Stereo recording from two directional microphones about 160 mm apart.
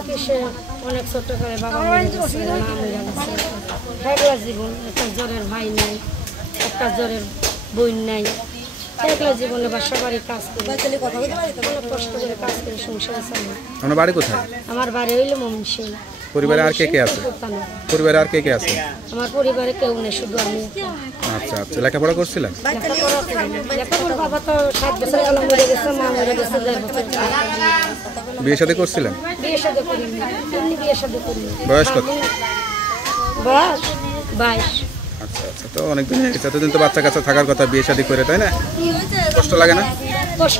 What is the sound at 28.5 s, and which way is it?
Speech, 5° right (ahead or behind).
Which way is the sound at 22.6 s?
35° left (ahead or behind).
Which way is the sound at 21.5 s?
10° right (ahead or behind).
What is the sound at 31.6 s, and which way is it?
Speech, 5° right (ahead or behind).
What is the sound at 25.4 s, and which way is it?
Speech, 35° left (ahead or behind).